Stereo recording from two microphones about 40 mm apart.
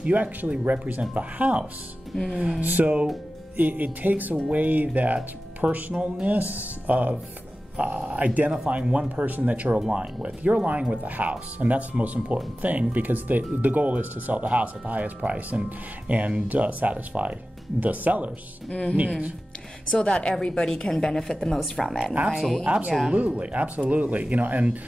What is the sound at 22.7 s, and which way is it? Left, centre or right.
Speech, right.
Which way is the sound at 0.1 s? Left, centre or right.
Right.